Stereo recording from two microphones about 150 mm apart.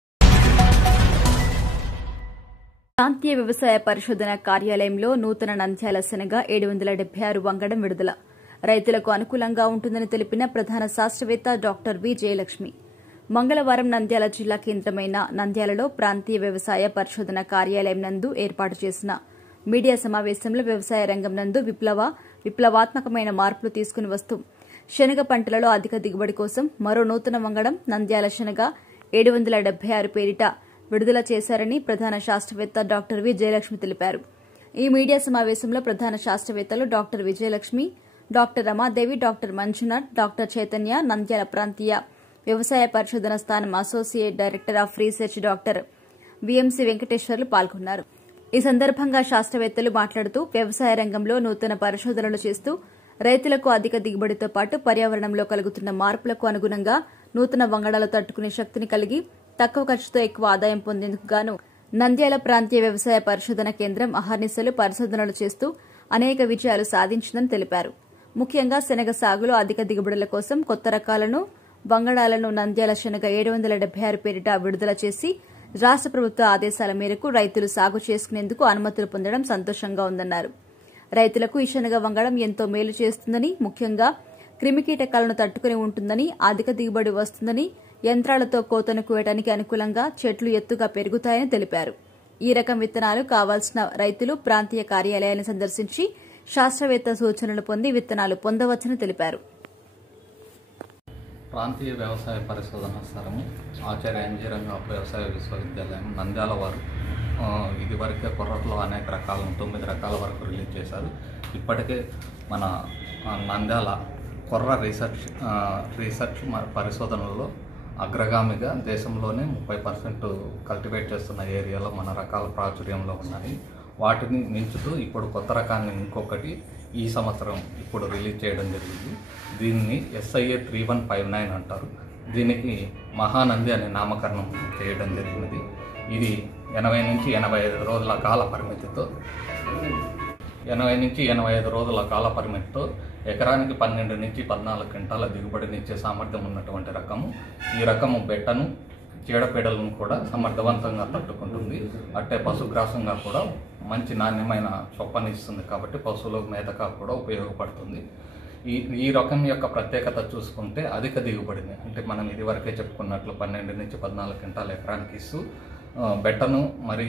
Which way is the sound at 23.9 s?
20° left (ahead or behind).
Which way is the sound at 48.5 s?
15° left (ahead or behind).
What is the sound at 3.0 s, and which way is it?
A woman's voice, 10° left (ahead or behind).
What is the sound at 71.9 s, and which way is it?
A woman's voice, 20° left (ahead or behind).